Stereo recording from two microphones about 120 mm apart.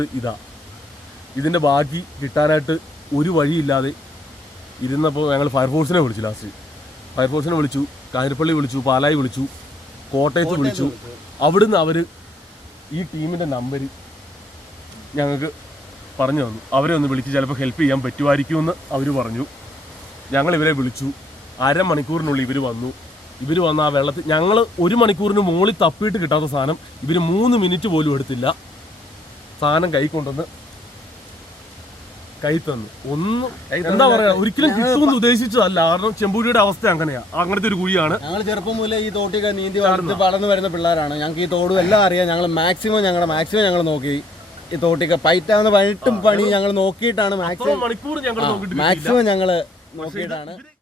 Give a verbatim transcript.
ഇതാ. ഇതിൻ്റെ ബാക്കി കിട്ടാനായിട്ട് ഒരു വഴിയില്ലാതെ ഇരുന്നപ്പോൾ ഞങ്ങൾ ഫയർഫോഴ്സിനെ വിളിച്ചു. ലാസ്റ്റ് ഫയർഫോഴ്സിനെ വിളിച്ചു, കാഞ്ഞിരപ്പള്ളി വിളിച്ചു, പാലായി വിളിച്ചു, കോട്ടയത്ത് വിളിച്ചു. അവിടുന്ന് അവർ ഈ ടീമിൻ്റെ നമ്പർ ഞങ്ങൾക്ക് പറഞ്ഞു തന്നു. അവരെ ഒന്ന് വിളിച്ച് ചിലപ്പോൾ ഹെൽപ്പ് ചെയ്യാൻ പറ്റുമായിരിക്കുമെന്ന് അവർ പറഞ്ഞു. ഞങ്ങൾ ഇവരെ വിളിച്ചു. അരമണിക്കൂറിനുള്ളിൽ ഇവർ വന്നു. ഇവർ വന്ന ആ വെള്ളത്തിൽ ഞങ്ങൾ ഒരു മണിക്കൂറിന് മുകളിൽ തപ്പിയിട്ട് കിട്ടാത്ത സാധനം ഇവർ മൂന്ന് മിനിറ്റ് പോലും എടുത്തില്ല. സാധനം കൈ കൊണ്ടുവന്ന് കൈ തന്നു. ഒന്നും എന്താ പറയാ, ഒരിക്കലും കിട്ടുമെന്ന് ഉദ്ദേശിച്ചതല്ല. കാരണം ചെമ്പൂരിയുടെ അവസ്ഥ അങ്ങനെയാ, അങ്ങനത്തെ ഒരു കുഴിയാണ്. ഞങ്ങൾ ചെറുപ്പം മുതലേ ഈ തോട്ടിൽ നീന്തി വളർന്നു വരുന്ന പിള്ളേരാണ്. ഞങ്ങൾക്ക് ഈ തോടും എല്ലാം അറിയാം. ഞങ്ങൾ മാക്സിമം ഞങ്ങളുടെ മാക്സിമം ഞങ്ങൾ നോക്കി ഈ തോട്ടിക്ക് പൈറ്റാവുന്ന പണിട്ടും പണി ഞങ്ങൾ നോക്കിയിട്ടാണ് മാക്സിമം മണിക്കൂർ ഞങ്ങൾ മാക്സിമം ഞങ്ങൾ നോക്കിയിട്ടാണ്.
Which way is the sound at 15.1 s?
25° left (ahead or behind).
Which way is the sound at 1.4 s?
30° left (ahead or behind).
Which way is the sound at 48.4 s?
45° left (ahead or behind).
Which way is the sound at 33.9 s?
35° left (ahead or behind).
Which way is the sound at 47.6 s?
10° left (ahead or behind).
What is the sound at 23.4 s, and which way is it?
Speech, 40° left (ahead or behind).